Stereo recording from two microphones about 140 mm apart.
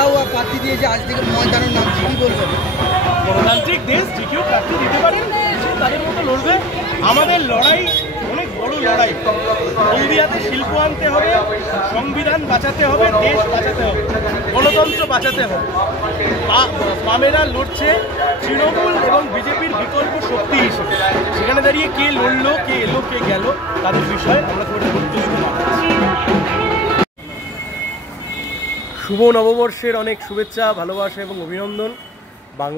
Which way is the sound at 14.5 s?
35° left (ahead or behind).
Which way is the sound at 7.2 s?
55° left (ahead or behind).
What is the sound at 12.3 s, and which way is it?
Speech, 45° left (ahead or behind).